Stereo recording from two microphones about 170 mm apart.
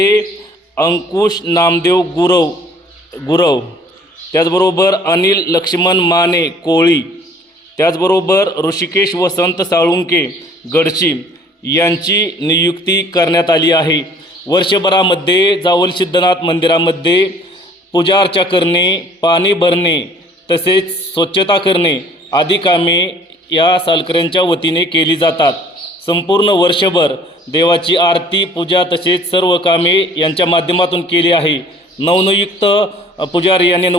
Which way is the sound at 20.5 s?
30° left (ahead or behind).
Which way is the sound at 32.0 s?
35° left (ahead or behind).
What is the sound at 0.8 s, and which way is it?
A man's voice, 20° left (ahead or behind).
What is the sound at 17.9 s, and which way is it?
A man's voice, 30° left (ahead or behind).